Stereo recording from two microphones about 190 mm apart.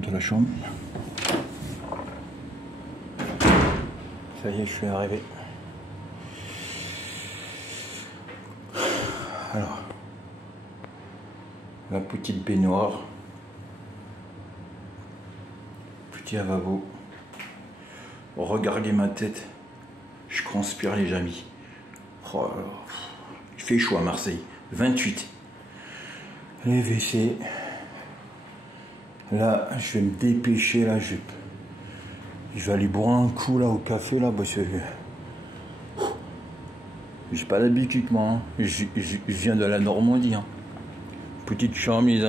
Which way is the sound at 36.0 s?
25° right (ahead or behind).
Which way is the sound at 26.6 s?
10° right (ahead or behind).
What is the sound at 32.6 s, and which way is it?
Speech, 10° right (ahead or behind).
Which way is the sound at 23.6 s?
5° right (ahead or behind).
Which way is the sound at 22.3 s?
15° right (ahead or behind).